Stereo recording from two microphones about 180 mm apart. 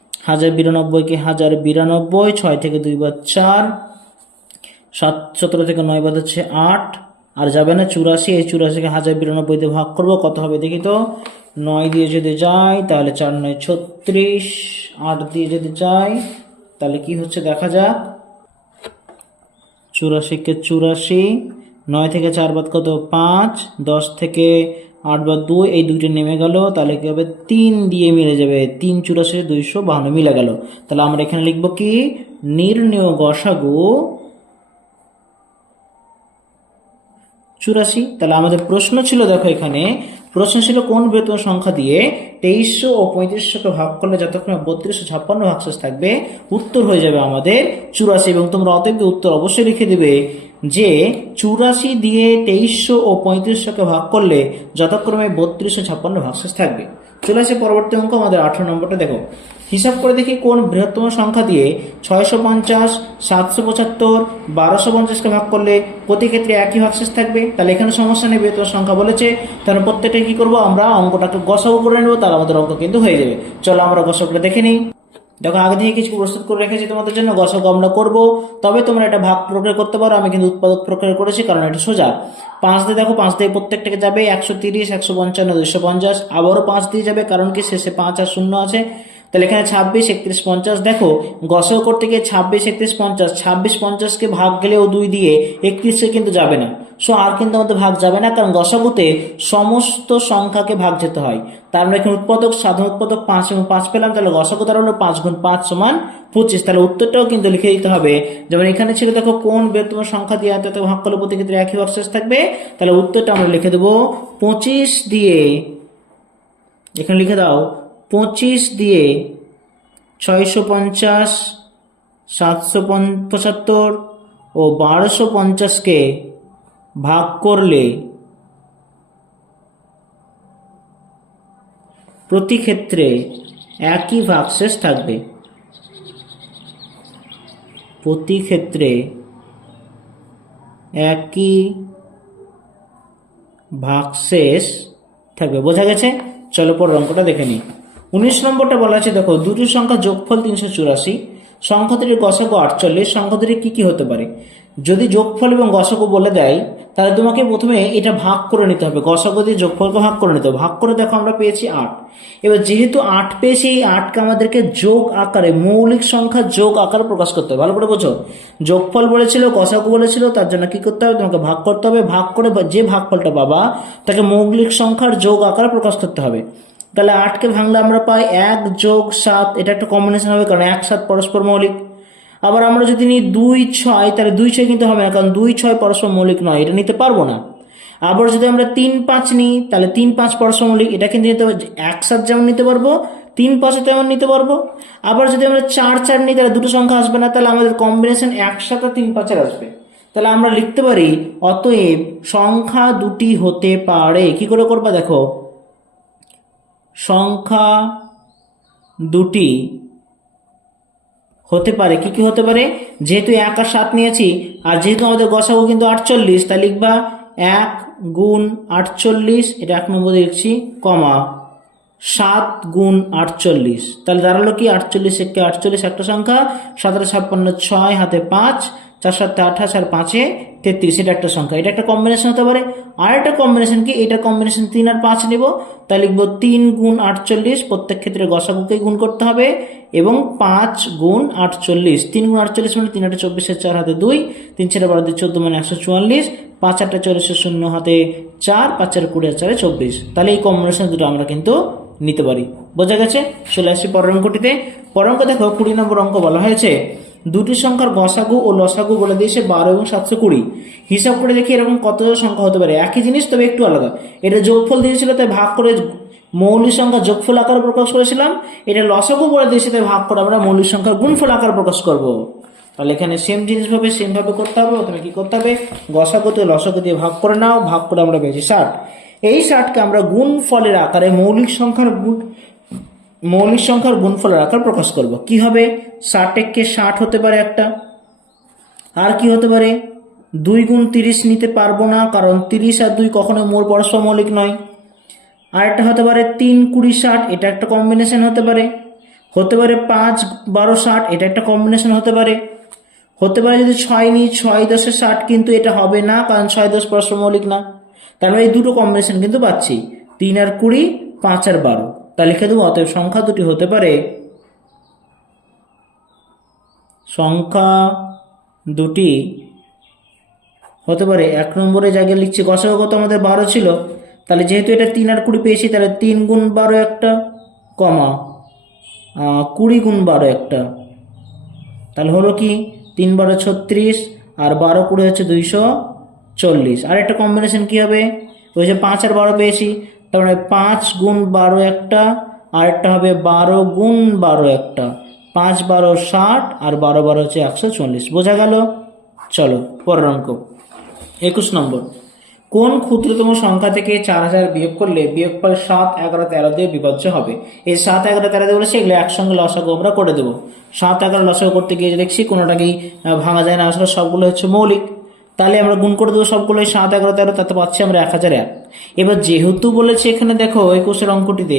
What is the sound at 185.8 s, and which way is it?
Speech, 45° right (ahead or behind).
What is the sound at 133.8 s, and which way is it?
Speech, 50° right (ahead or behind).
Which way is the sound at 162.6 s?
40° right (ahead or behind).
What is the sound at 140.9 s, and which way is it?
Speech, 50° right (ahead or behind).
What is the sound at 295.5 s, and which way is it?
A man's voice, 55° right (ahead or behind).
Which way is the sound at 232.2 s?
45° right (ahead or behind).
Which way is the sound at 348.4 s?
45° right (ahead or behind).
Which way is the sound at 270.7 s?
55° right (ahead or behind).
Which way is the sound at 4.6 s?
40° right (ahead or behind).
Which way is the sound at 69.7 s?
40° right (ahead or behind).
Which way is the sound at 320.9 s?
55° right (ahead or behind).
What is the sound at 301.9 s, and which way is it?
A man's voice, 45° right (ahead or behind).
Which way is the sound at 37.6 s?
45° right (ahead or behind).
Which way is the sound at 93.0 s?
45° right (ahead or behind).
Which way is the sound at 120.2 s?
55° right (ahead or behind).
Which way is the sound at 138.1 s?
45° right (ahead or behind).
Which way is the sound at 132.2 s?
50° right (ahead or behind).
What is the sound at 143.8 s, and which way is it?
A man's voice, 50° right (ahead or behind).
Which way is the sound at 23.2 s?
40° right (ahead or behind).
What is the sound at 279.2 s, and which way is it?
Speech, 65° right (ahead or behind).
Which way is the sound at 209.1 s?
45° right (ahead or behind).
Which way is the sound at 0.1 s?
45° right (ahead or behind).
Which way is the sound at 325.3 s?
55° right (ahead or behind).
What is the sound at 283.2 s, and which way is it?
Speech, 40° right (ahead or behind).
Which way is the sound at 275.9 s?
40° right (ahead or behind).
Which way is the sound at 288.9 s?
50° right (ahead or behind).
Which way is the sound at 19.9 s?
40° right (ahead or behind).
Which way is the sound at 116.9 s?
50° right (ahead or behind).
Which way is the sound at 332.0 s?
50° right (ahead or behind).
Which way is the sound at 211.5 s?
45° right (ahead or behind).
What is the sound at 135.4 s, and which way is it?
Bird, 15° left (ahead or behind).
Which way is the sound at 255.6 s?
35° right (ahead or behind).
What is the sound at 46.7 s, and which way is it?
Speech, 45° right (ahead or behind).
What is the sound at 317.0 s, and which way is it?
A man's voice, 50° right (ahead or behind).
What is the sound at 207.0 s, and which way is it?
Speech, 45° right (ahead or behind).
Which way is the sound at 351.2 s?
35° right (ahead or behind).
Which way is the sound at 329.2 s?
50° right (ahead or behind).